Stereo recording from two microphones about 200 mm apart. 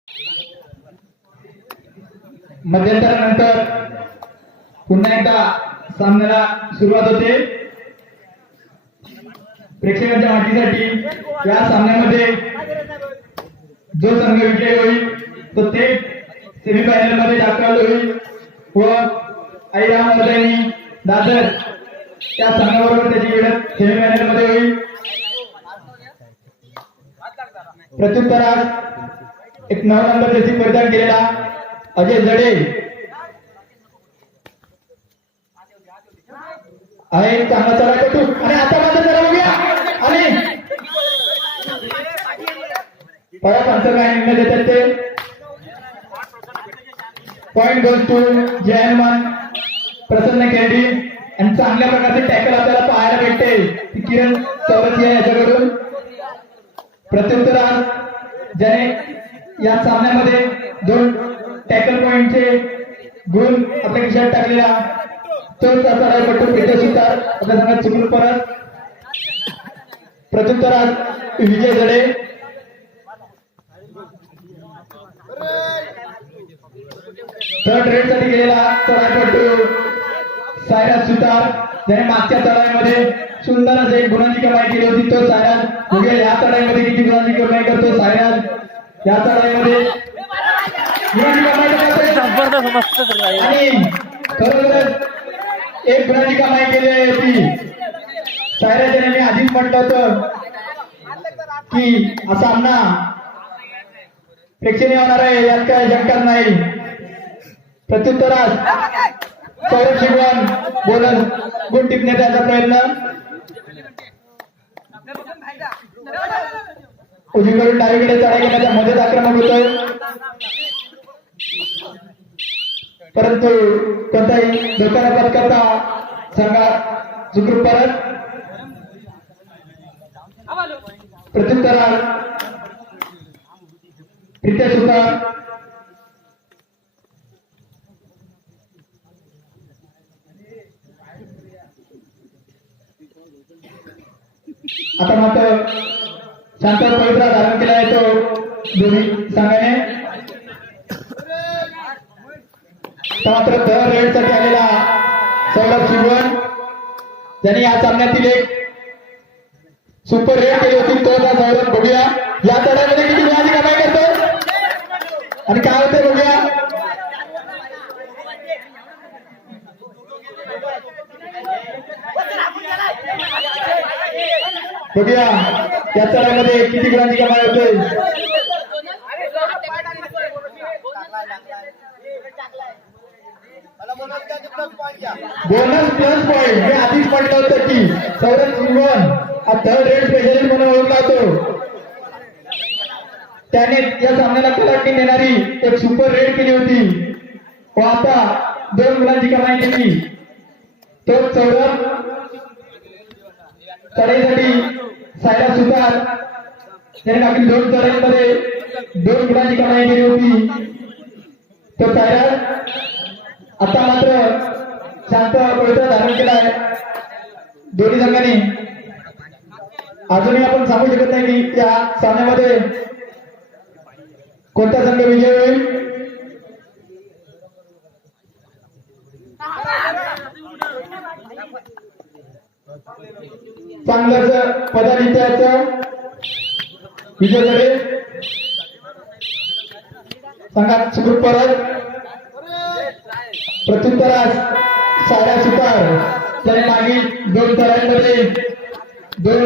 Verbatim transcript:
मध्यंतरानंतर पुन्हा एकदा सामन्याला सुरुवात होते. प्रेक्षकांच्या माहितीसाठी या सामन्यामध्ये जो संघ विजयी होईल तो थेट सेमीफायनल मध्ये दाखल होईल व आईराम मदनी दादर त्या संघाबरोबर त्याची लढत सेमीफायनल मध्ये होईल. प्रत्युत्तरात एक नऊ नंबर जर्सी परिधान केलेला अजय जडे आहे चांगला चढा कटू आणि आता मात्र जरा बघूया आणि परत आमचं काय निर्णय देतात ते point goes to Jaiman Prasanna candy आणि चांगल्या प्रकारचे टॅकल आपल्याला पाहायला भेटते ती किरण चौरसिया याच्याकडून. प्रत्युत्तरात ज्याने या सामन्यामध्ये दोन टॅकल पॉइंटचे गुण आपल्या खिशात टाकलेला तोच असा रायपट्टू प्रीत सुतार आपल्या संघात चुकून परत. प्रत्युत्तरात विजय जडे थर्ड रेड साठी गेलेला रायपट्टू सायराज सुतार ज्याने मागच्या चढाईमध्ये सुंदर असे एक गुणांची कमाई केली होती तो सायराज. बघूया या चढाईमध्ये किती गुणांची कमाई करतो सायराज. या चढाईमध्ये गुणांची कमाई करतो आणि खरोखरच एक गुणांची कमाई केली होती सायराज यांनी. मी आधीच म्हटलं होतं की हा सामना प्रेक्षणीय होणार आहे यात काय शंका नाही. प्रत्युत्तरात सौरभ शिगवान बोनस गुण टिपण्याचा प्रयत्न उजवीकडून डावीकडे चढाई घेण्याच्या मध्येच आक्रमक होतोय परंतु कोणताही धोका न पत्करता संघात सुखरूप परत. प्रत्युत्तरात प्रीत सुतार आता मात्र शांत पवित्रा धारण केला आहे तो दोन्ही संघाने. मात्र थर्ड रेड साठी आलेला सौरभ शिगवन ज्यांनी या सामन्यातील एक सुपर रेड केली होती तो त्या सौरभ. बघूया या चढाईमध्ये किती गुणांची कमाई करतो आणि काय होते बघूया. बघूया या चढाईमध्ये किती गुणांची कमाई होते. बोनस प्लस पॉइंट मी आधीच म्हटलं होतं की सौरभ शिगवन हा थर्ड रेड स्पेशलिस्ट म्हणून ओळखला जातो. त्याने या सामन्याला कलाटणी देणारी एक सुपर रेड केली होती व आता दोन गुणांची कमाई केली तो सौरभ. चढाईसाठी सायराज सुतार त्याने मागील दोन चढाईमध्ये दोन गुणांची कमाई केली होती तो सायराज. आता मात्र शांत पवित्रा धारण केला आहे दोन्ही संघांनी. अजूनही आपण सांगू शकत नाही की या सामन्यामध्ये कोणता संघ विजय होईल. चांगलं पदाधित्याचं विजय जडे संघात सुखरूप परत. प्रत्युत्तरास सायराज सुतार ज्याने मागील दोन चढाईमध्ये दोन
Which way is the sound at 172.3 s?
40° right (ahead or behind).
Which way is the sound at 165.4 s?
40° left (ahead or behind).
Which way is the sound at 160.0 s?
30° left (ahead or behind).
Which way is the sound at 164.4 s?
40° right (ahead or behind).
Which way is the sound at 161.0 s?
30° left (ahead or behind).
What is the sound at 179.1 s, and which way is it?
Chatter, 5° left (ahead or behind).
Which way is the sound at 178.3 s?
40° right (ahead or behind).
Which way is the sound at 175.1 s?
40° left (ahead or behind).